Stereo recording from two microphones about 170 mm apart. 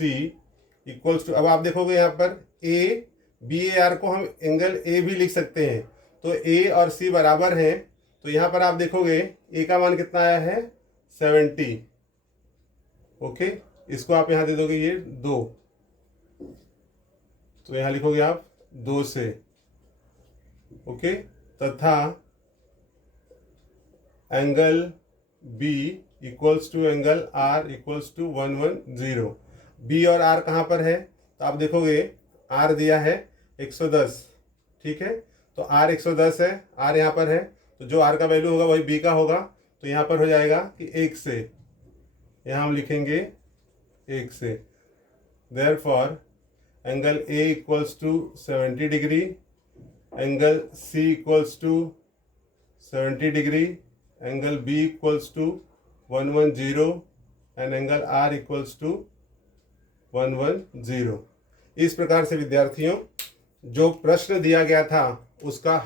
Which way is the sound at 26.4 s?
45° left (ahead or behind).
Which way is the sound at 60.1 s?
45° left (ahead or behind).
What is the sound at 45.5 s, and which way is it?
Speech, 45° left (ahead or behind).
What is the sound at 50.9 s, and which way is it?
Speech, 45° left (ahead or behind).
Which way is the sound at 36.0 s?
55° left (ahead or behind).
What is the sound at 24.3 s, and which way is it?
Speech, 45° left (ahead or behind).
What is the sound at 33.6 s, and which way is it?
Speech, 55° left (ahead or behind).